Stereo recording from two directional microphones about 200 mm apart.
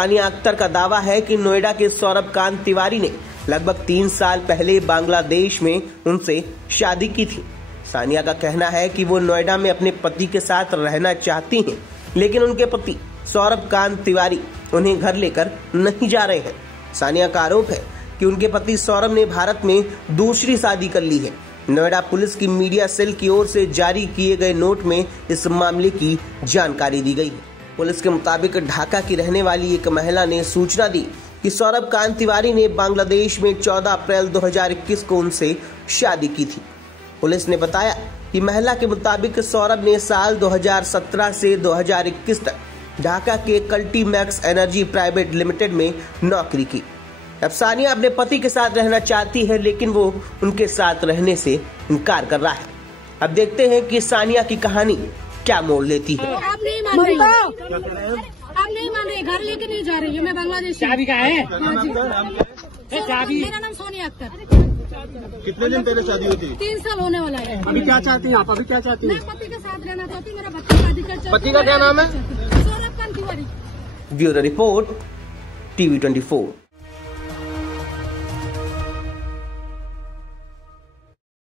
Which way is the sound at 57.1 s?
25° left (ahead or behind).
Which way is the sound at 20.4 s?
10° left (ahead or behind).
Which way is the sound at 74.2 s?
5° left (ahead or behind).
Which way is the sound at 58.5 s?
Centre (ahead or behind).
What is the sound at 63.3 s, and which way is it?
Speech, centre (ahead or behind).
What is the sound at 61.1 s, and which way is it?
Speech, centre (ahead or behind).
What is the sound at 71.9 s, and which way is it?
Vehicle, centre (ahead or behind).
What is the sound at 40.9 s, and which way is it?
A woman's voice, 15° left (ahead or behind).